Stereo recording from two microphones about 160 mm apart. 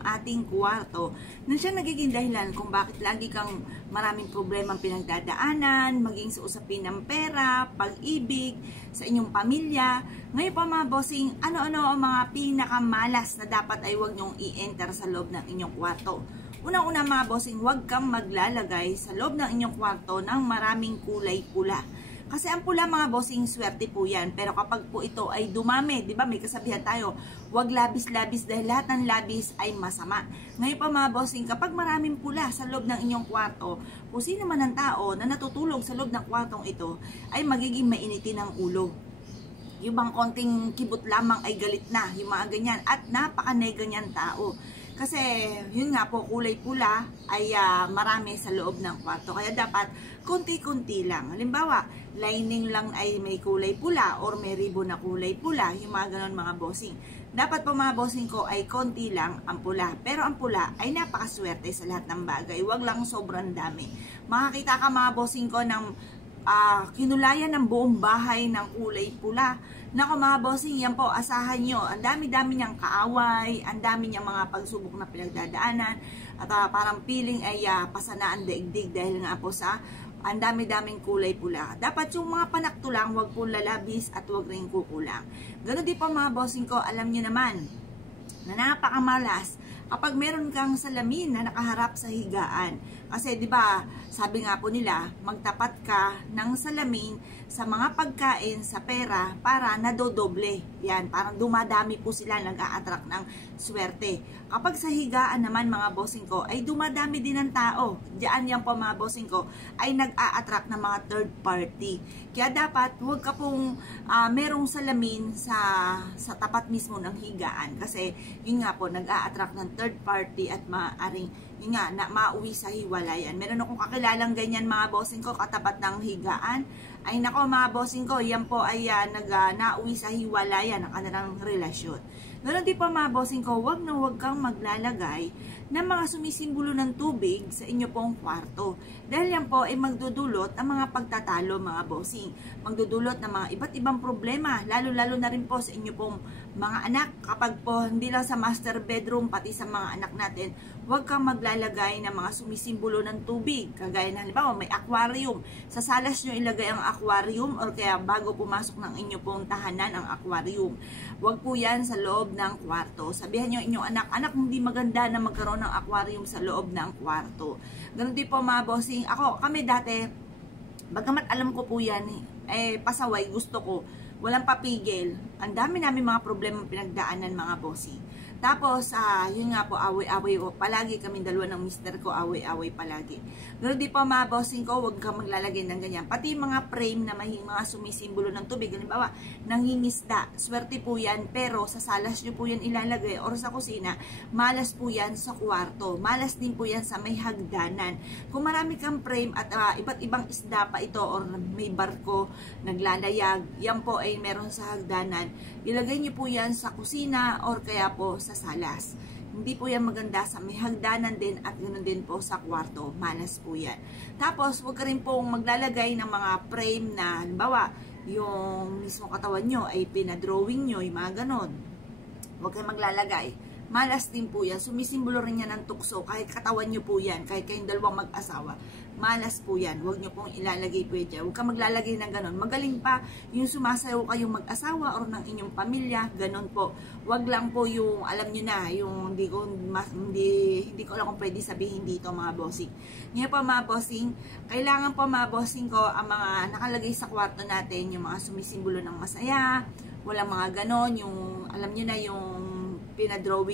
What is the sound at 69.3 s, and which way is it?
A woman's voice, 15° left (ahead or behind).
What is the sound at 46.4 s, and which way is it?
A woman's voice, 15° left (ahead or behind).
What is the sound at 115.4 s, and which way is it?
A woman's voice, 15° left (ahead or behind).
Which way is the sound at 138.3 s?
15° left (ahead or behind).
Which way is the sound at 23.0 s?
15° left (ahead or behind).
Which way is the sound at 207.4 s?
20° left (ahead or behind).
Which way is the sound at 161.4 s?
15° left (ahead or behind).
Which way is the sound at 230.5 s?
15° left (ahead or behind).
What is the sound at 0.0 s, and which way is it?
A woman's voice, 15° left (ahead or behind).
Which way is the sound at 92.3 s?
15° left (ahead or behind).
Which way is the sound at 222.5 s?
15° left (ahead or behind).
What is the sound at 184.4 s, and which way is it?
A woman's voice, 15° left (ahead or behind).